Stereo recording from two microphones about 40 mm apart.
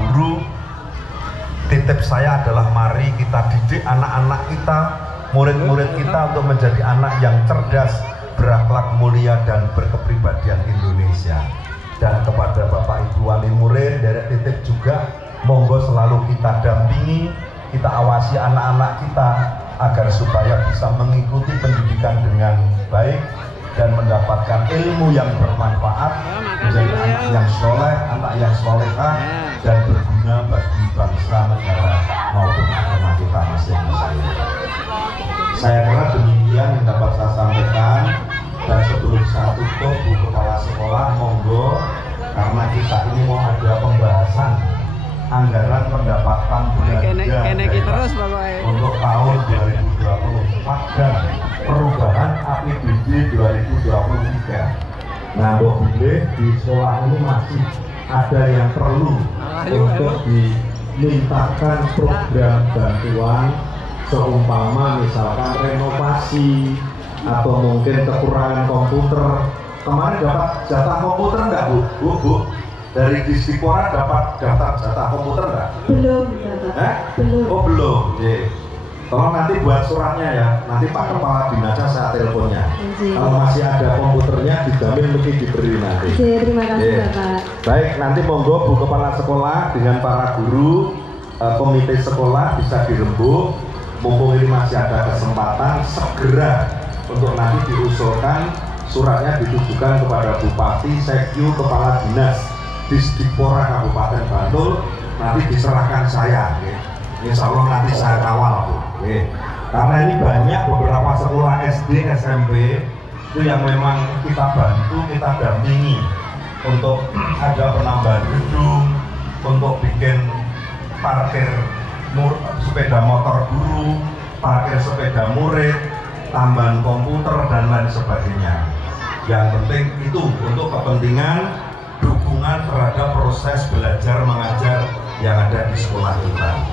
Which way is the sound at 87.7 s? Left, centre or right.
Right.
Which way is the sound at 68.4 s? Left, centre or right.
Right.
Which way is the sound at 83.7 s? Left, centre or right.
Right.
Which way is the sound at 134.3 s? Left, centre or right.
Centre.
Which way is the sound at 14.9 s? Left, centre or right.
Right.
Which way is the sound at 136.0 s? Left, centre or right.
Centre.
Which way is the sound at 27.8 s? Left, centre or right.
Right.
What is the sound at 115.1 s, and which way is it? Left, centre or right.
Speech, right.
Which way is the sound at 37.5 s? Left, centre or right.
Right.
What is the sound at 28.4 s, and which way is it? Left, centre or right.
A man's voice, centre.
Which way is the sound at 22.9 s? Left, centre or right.
Right.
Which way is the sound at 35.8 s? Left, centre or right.
Right.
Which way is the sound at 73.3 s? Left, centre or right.
Centre.